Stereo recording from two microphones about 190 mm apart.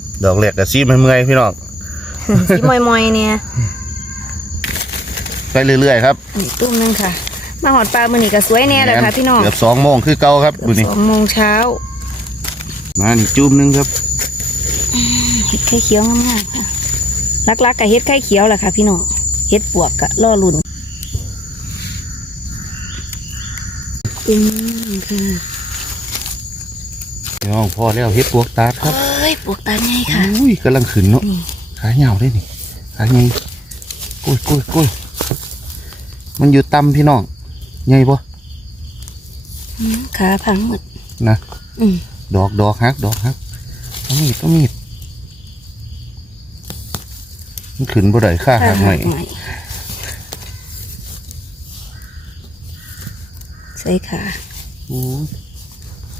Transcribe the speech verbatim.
ดอกแรกกับซีเมื่อยพี่น้องซีมอยๆเนี่ยไปเรื่อยๆครับอีกตุ้มนึงค่ะมาหอดปลามือนี่ก็สวยแน่เลยค่ะพี่น้องเกือบสองโมงคือเก่าครับมือนี่สองโมงเช้ามาอีกจุ่มนึงครับเห็ดไข่เขียวงามๆค่ะลักๆกับเห็ดไข่เขียวแหละค่ะพี่น้องเห็ดปวกกับล่อลุ่นอืมค่ะพี่น้องพอแล้วเห็ดปวกตาดครับเอ้ยปวกตาดไงค่ะอุ้ยกำลังขึ้นเนาะขาเหงาได้นี่ขาไงกุ้ยกุ้ยกุ้ยมันอยู่ต่ำพี่น้องไงปะขาพังหมดนะดอกดอกฮักดอกฮักต้องมีดต้องมีดมันขึ้นบ่ได้ค่าหักใหม่ใช่ค่ะ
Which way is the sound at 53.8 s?
40° left (ahead or behind).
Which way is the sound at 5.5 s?
5° left (ahead or behind).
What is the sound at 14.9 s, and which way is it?
Speech, 30° left (ahead or behind).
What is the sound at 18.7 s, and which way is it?
Cricket, 30° left (ahead or behind).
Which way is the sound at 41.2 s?
Centre (ahead or behind).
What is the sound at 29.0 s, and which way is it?
Speech, 35° left (ahead or behind).